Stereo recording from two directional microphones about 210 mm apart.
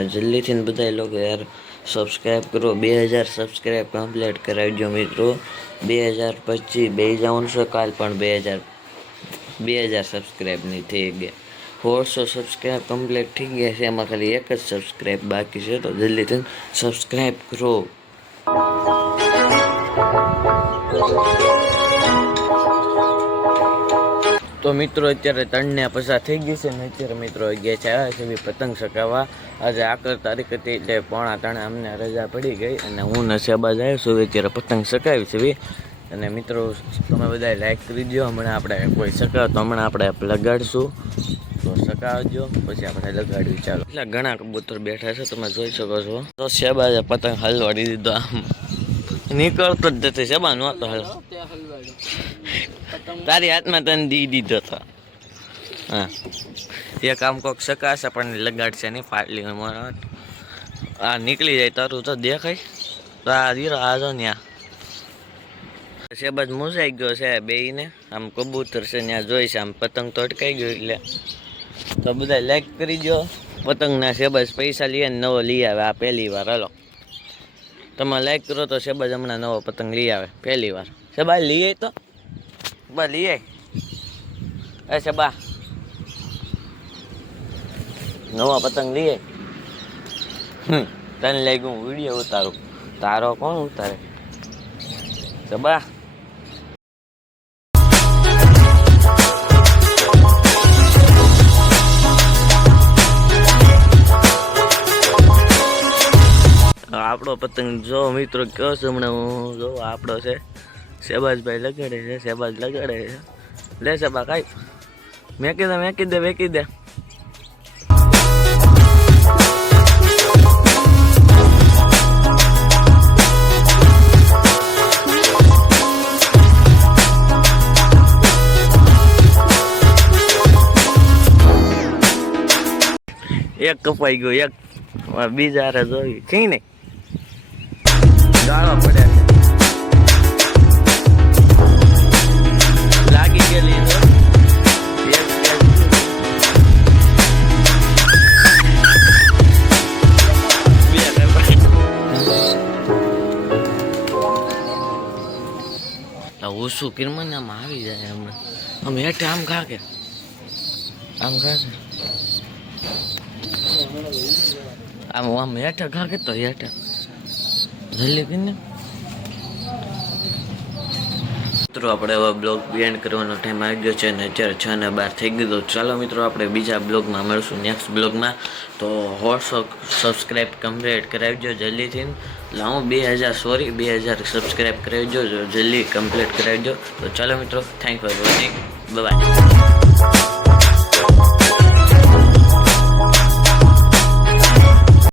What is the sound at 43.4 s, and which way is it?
Speech, 10° right (ahead or behind).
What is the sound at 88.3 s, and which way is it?
Speech, 5° right (ahead or behind).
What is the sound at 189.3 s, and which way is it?
Music, centre (ahead or behind).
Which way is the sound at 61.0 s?
Centre (ahead or behind).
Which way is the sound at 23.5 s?
25° right (ahead or behind).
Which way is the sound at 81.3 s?
25° right (ahead or behind).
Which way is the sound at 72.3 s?
5° right (ahead or behind).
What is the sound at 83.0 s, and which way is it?
Speech, 10° right (ahead or behind).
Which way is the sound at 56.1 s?
35° right (ahead or behind).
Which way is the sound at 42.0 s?
Centre (ahead or behind).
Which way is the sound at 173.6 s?
5° right (ahead or behind).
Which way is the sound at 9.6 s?
5° right (ahead or behind).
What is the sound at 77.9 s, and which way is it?
A man's voice, 5° right (ahead or behind).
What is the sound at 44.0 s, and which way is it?
Speech, 5° left (ahead or behind).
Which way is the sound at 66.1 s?
10° right (ahead or behind).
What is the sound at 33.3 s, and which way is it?
Speech, 5° left (ahead or behind).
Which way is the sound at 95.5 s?
Centre (ahead or behind).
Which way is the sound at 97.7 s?
Centre (ahead or behind).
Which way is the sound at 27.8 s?
10° right (ahead or behind).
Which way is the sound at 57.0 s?
Centre (ahead or behind).